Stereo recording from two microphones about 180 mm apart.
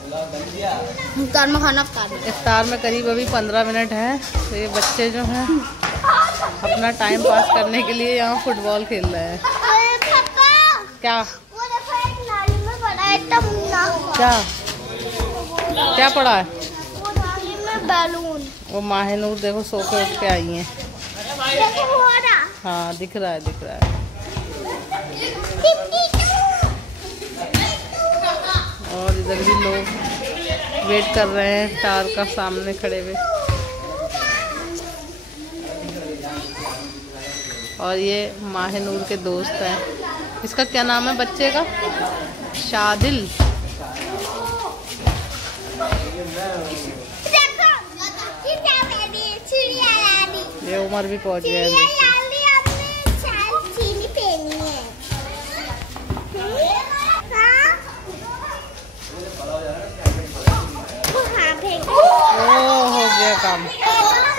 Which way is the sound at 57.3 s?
50° left (ahead or behind).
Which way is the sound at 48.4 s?
45° left (ahead or behind).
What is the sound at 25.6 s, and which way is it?
A child's voice, 25° left (ahead or behind).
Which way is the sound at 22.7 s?
10° left (ahead or behind).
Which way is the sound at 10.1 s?
35° left (ahead or behind).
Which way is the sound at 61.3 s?
40° left (ahead or behind).